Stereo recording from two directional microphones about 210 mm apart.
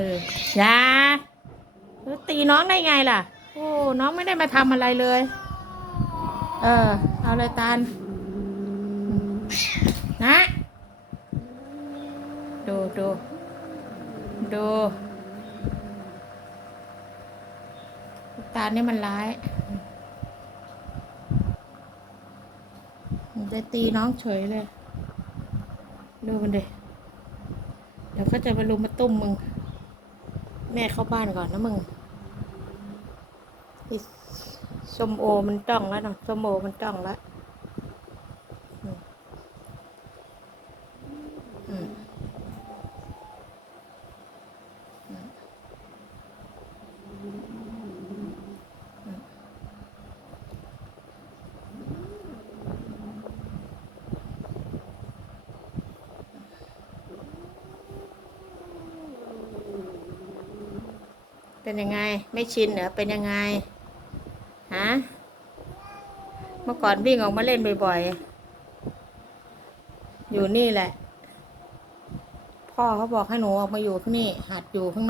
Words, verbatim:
เออยาตีน้องได้ไงล่ะโอ้น้องไม่ได้มาทำอะไรเลยเออเอาเลยตาลนะดูดูดูตาลนี่มันร้ายมันจะตีน้องเฉยเลยดูมันดิเดี๋ยวเขาจะมาลุมมาตุ้มมึงแม่เข้าบ้านก่อนนะมึงส้มโอมันจ้องแล้วนะส้มโอมันจ้องแล้วเป็นยังไงไม่ชินเหรอเป็นยังไงฮะเมื่อก่อนวิ่งออกมาเล่นบ่อยๆอยู่นี่แหละพ่อเขาบอกให้หนูออกมาอยู่ที่นี่หัดอยู่ข้างนอก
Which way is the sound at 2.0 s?
10° right (ahead or behind).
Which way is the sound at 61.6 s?
Centre (ahead or behind).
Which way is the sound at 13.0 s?
Centre (ahead or behind).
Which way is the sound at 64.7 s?
5° right (ahead or behind).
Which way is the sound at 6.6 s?
15° right (ahead or behind).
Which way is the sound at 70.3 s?
15° right (ahead or behind).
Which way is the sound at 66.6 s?
5° right (ahead or behind).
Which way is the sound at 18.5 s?
Centre (ahead or behind).